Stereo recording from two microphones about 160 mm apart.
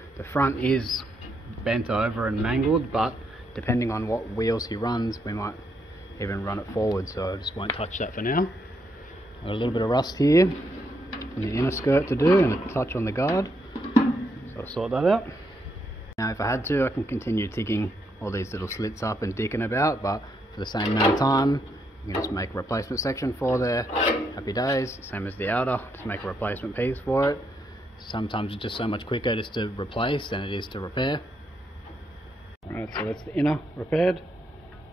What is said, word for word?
The front is bent over and mangled, but depending on what wheels he runs, we might even run it forward, so I just won't touch that for now. Got a little bit of rust here in the inner skirt to do and a touch on the guard, so I'll sort that out. Now if I had to, I can continue ticking all these little slits up and dicking about, but for the same amount of time you can just make a replacement section for there. Happy days. Same as the outer, just make a replacement piece for it. Sometimes it's just so much quicker just to replace than it is to repair. Alright, so that's the inner repaired.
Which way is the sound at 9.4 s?
30° left (ahead or behind).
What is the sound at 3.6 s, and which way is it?
Speech, 20° left (ahead or behind).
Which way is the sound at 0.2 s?
15° left (ahead or behind).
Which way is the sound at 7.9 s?
55° left (ahead or behind).